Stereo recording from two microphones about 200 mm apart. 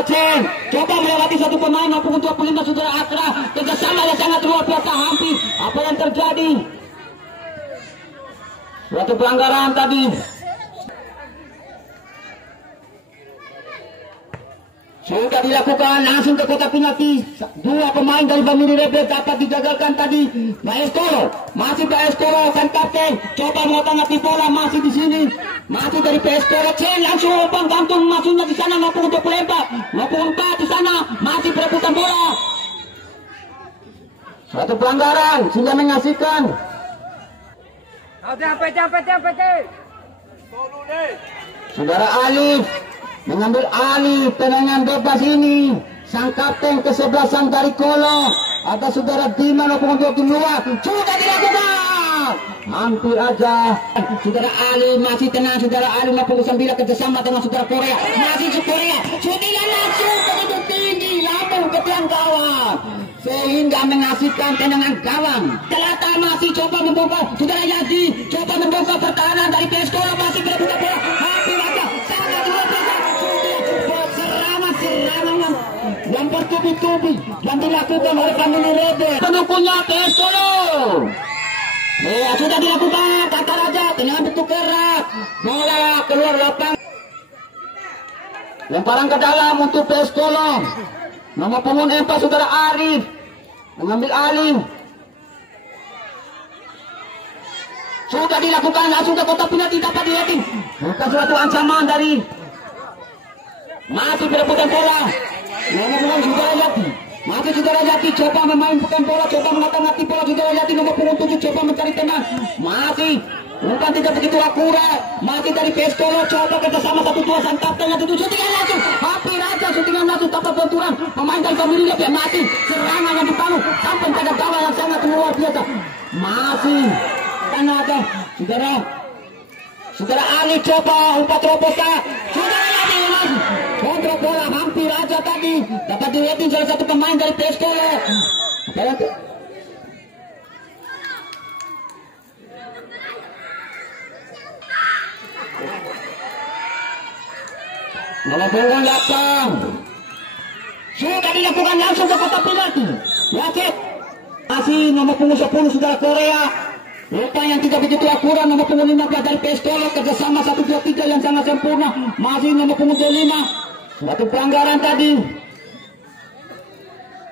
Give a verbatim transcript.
Coba melewati satu pemain maupun untuk pelintas saudara Akra. Kerjasama yang sangat luar biasa. Hampir apa yang terjadi? Suatu pelanggaran tadi. Sudah dilakukan langsung ke kotak penalti. Dua pemain dari Bamiri Rebel dapat digagalkan tadi. Maestro masih Maestro kan kapten. Coba mengotak-atik bola masih di sini. Masih dari P S P Chen langsung umpan gantung masuknya di sana maupun untuk pelempar maupun umpan di sana masih perebutan bola. Satu pelanggaran sehingga mengasihkan. Saudara Alif mengambil alih tendangan bebas ini. Sang kapten kesebelasan dari Kolo atas saudara Diman maupun untuk tim luar sudah dilakukan. Hampir aja. Saudara Ali masih tenang. Saudara Ali maupun sembilan kerjasama dengan saudara Korea. Masih Korea. Sudah langsung begitu tinggi. Lambung ke tiang gawang. Sehingga mengasihkan tendangan gawang. Telata masih coba membongkar. Saudara Yadi coba membongkar pertahanan dari P S Korea. Masih berebut bola. Hampir aja. Sangat luar biasa. Serangan-serangan yang bertubi-tubi yang dilakukan oleh Bamiri Rebel. Penunggunya P S Korea. Ya sudah dilakukan kata raja tendangan bentuk keras bola keluar lapang lemparan ke dalam untuk P S Kolong. Nomor punggung empat saudara Arif mengambil alih. Sudah dilakukan langsung ke kotak penalti dapat dilihatin. Bukan suatu ancaman dari masih berebutan bola. Nomor punggung saudara Yati. Masih saudara Yati coba memainkan bola, coba mengatang-atik bola. Saudara Yati nomor punggung tujuh coba mencari tenang. Masih umpan tidak begitu akurat. Masih dari P S Kolo coba kerjasama satu dua sang kapten yang tujuh syutingan langsung. Hampir aja syutingan langsung tanpa benturan. Pemain dari Bamiri Rebel masih serangan yang dibangun sampai pada gawang yang sangat luar biasa. Masih tenaga saudara saudara Ali coba umpan terobosan. Saudara Yati masih kontrol bola hampir aja tadi dapat dilihatin salah satu pemain dari P S Kolo. Nomor punggung delapan sudah dilakukan langsung ke kotak penalti. Wasit masih nomor punggung sepuluh saudara Korea. Lupa yang tidak begitu akurat nomor punggung lima belas dari P S Kolo kerjasama satu dua tiga yang sangat sempurna. Masih nomor punggung lima. Suatu pelanggaran tadi.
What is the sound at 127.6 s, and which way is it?
Speech, 45° left (ahead or behind).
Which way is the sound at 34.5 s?
20° left (ahead or behind).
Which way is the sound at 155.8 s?
40° left (ahead or behind).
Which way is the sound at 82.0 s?
30° left (ahead or behind).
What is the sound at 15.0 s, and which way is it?
A man's voice, 45° left (ahead or behind).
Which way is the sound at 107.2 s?
50° left (ahead or behind).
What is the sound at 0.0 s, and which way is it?
A man's voice, 40° left (ahead or behind).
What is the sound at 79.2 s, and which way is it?
A man's voice, 25° left (ahead or behind).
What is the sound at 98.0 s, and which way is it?
Speech, 20° left (ahead or behind).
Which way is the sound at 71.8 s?
45° left (ahead or behind).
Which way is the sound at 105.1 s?
45° right (ahead or behind).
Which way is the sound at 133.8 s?
45° left (ahead or behind).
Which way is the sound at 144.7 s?
60° right (ahead or behind).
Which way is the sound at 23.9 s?
35° left (ahead or behind).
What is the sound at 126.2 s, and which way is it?
Speech, 20° left (ahead or behind).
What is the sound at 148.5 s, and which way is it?
A man's voice, 50° left (ahead or behind).